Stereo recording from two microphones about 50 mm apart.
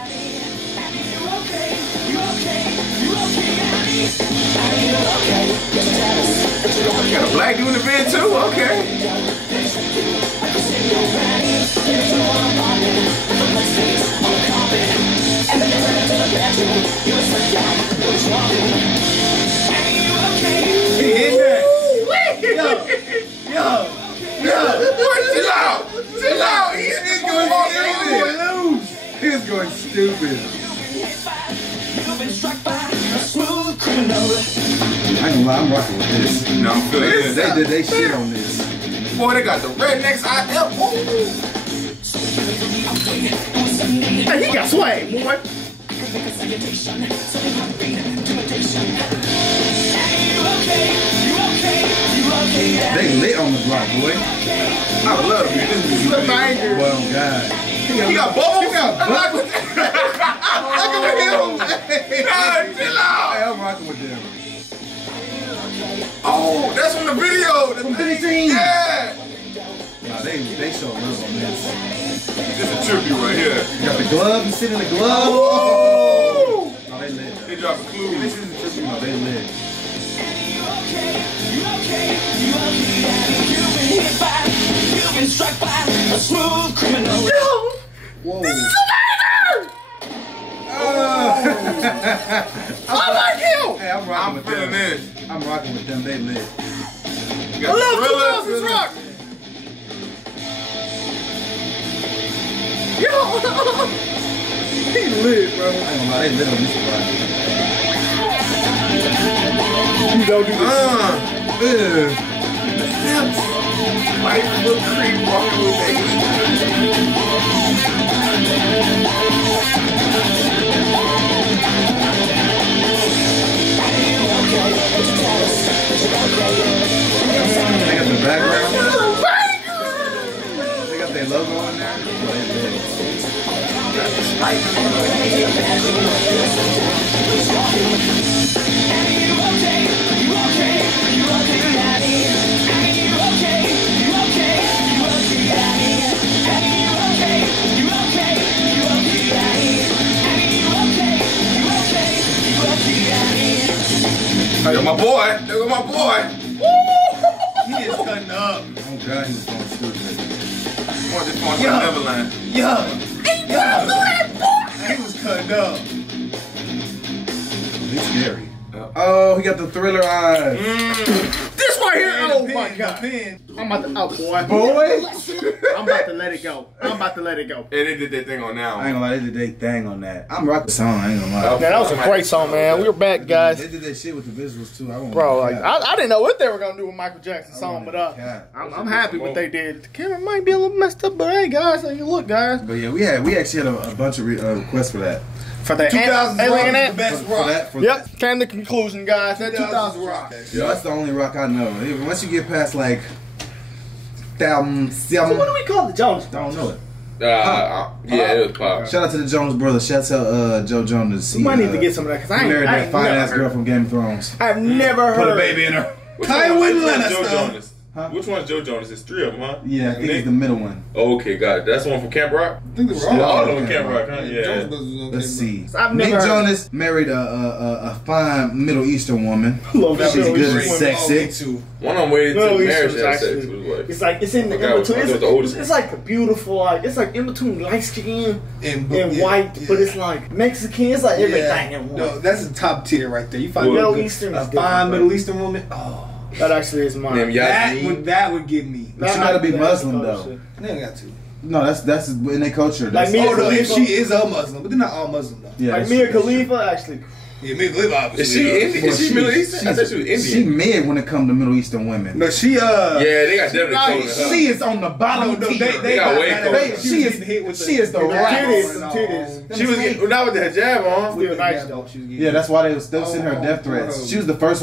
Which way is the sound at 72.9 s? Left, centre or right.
Left.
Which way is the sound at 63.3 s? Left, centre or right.
Centre.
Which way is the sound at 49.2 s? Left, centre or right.
Left.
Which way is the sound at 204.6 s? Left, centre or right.
Centre.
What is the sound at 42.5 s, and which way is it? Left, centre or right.
Music, left.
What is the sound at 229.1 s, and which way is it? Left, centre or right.
Speech, centre.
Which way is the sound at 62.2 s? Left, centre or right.
Centre.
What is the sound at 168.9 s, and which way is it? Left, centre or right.
Speech, centre.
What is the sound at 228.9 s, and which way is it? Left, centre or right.
A man's voice, centre.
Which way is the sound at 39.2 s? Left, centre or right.
Centre.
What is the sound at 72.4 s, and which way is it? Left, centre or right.
Music, left.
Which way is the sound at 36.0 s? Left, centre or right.
Left.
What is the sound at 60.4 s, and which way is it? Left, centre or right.
Speech, centre.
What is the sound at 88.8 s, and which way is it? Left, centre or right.
Screaming, centre.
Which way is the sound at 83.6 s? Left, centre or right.
Left.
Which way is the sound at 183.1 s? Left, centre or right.
Centre.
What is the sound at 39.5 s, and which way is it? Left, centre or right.
Speech, centre.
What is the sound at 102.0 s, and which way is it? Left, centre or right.
Music, left.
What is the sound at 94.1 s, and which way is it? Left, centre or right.
Speech, centre.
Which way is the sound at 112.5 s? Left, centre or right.
Left.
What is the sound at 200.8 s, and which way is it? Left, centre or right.
Speech, centre.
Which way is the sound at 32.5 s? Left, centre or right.
Left.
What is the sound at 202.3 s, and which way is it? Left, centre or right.
Speech, centre.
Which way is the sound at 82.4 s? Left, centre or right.
Left.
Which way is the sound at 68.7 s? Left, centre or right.
Centre.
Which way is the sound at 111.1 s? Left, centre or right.
Left.